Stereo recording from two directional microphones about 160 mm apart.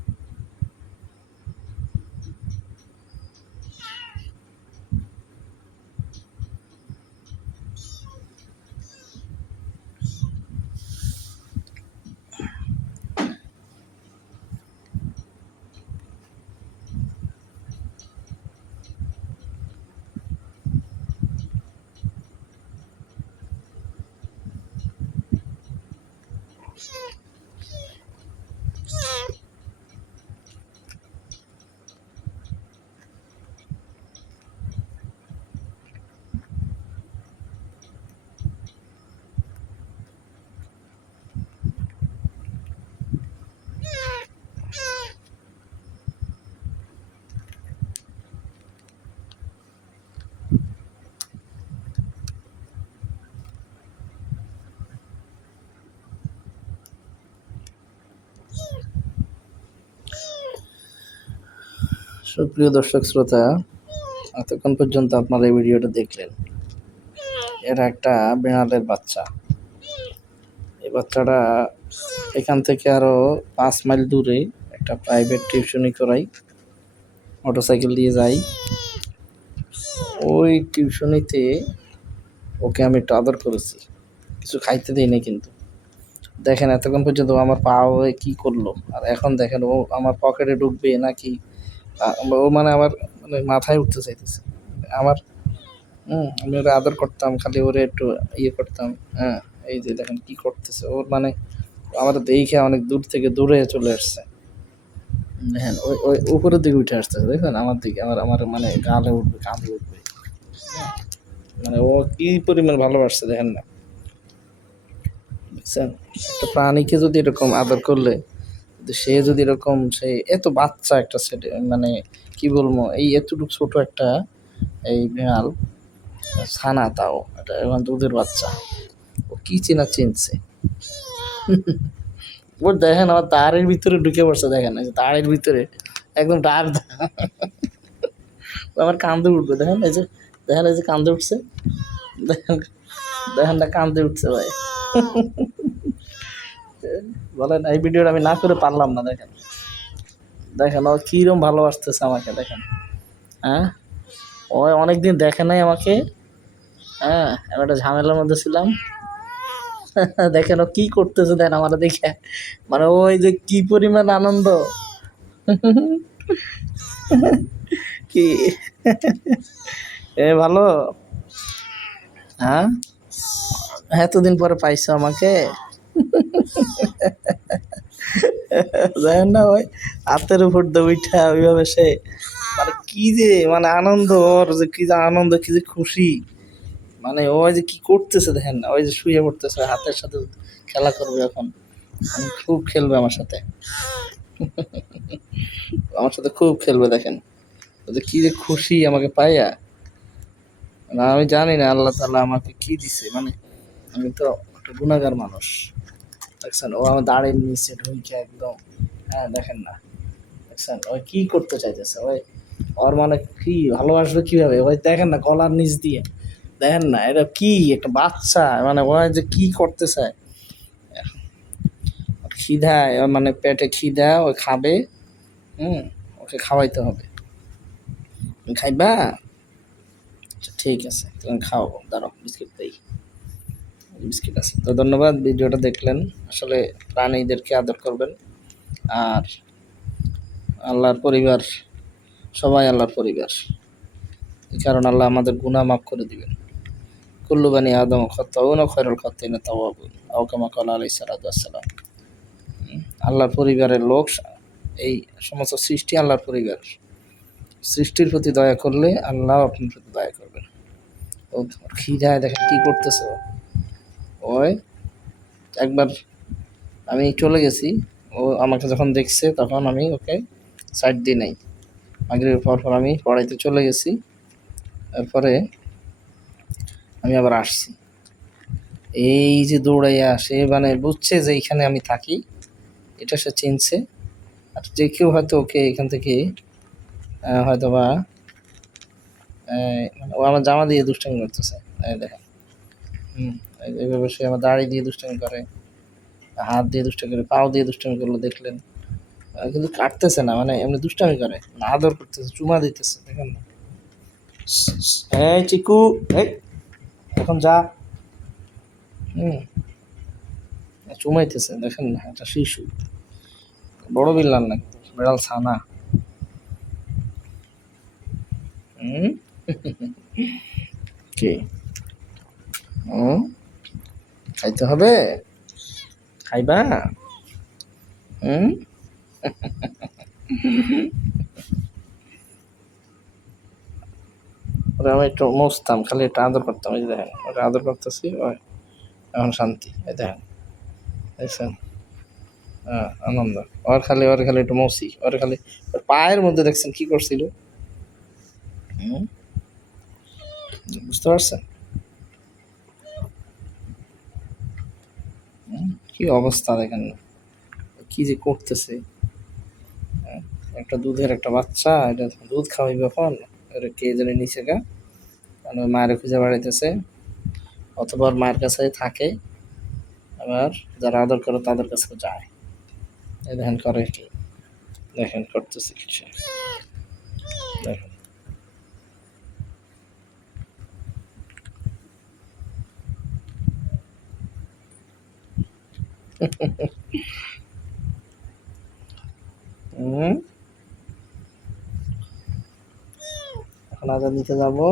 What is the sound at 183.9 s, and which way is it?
Speech, 10° left (ahead or behind).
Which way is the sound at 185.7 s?
10° left (ahead or behind).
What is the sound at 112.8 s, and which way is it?
Speech, 45° left (ahead or behind).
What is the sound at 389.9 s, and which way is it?
Speech, 10° left (ahead or behind).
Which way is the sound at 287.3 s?
Centre (ahead or behind).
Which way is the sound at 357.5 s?
10° left (ahead or behind).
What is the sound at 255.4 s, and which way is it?
Speech, 90° left.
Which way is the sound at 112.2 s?
85° left.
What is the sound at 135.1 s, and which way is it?
Speech, 90° left.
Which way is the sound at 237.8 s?
25° left (ahead or behind).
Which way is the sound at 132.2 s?
20° left (ahead or behind).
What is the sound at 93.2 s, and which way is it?
A man's voice, 10° left (ahead or behind).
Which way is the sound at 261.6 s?
5° left (ahead or behind).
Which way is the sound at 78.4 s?
25° left (ahead or behind).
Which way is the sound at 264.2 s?
15° left (ahead or behind).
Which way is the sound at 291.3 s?
25° left (ahead or behind).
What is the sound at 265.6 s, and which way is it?
Speech, 10° left (ahead or behind).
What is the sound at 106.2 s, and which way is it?
Speech, 25° left (ahead or behind).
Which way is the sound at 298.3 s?
60° left (ahead or behind).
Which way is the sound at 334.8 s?
20° left (ahead or behind).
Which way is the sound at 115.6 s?
35° left (ahead or behind).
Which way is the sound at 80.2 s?
10° left (ahead or behind).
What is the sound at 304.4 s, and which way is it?
Speech, 90° left.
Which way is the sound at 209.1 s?
35° left (ahead or behind).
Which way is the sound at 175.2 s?
25° right (ahead or behind).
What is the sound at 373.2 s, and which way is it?
Speech, 30° left (ahead or behind).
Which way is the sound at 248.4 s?
25° left (ahead or behind).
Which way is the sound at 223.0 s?
30° left (ahead or behind).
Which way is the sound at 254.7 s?
90° left.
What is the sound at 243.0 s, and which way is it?
Speech, 90° left.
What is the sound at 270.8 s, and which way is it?
Speech, centre (ahead or behind).